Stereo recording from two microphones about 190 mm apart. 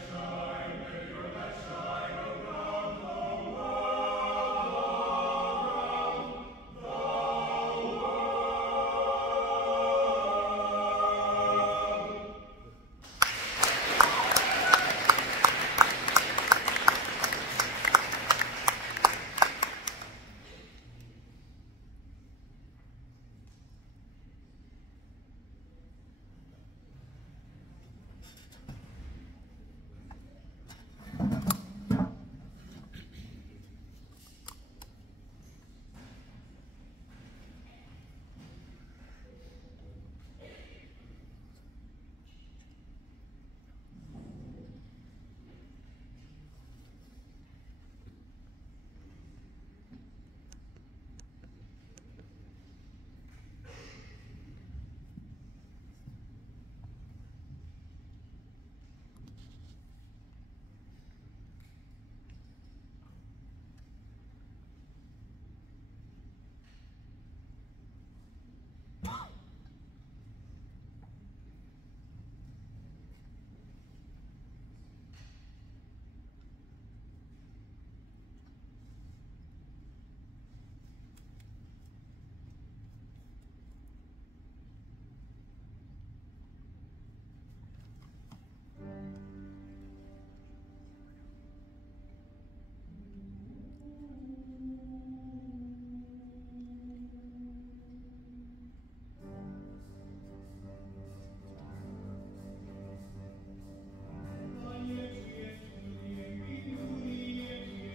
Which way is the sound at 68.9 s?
30° left (ahead or behind).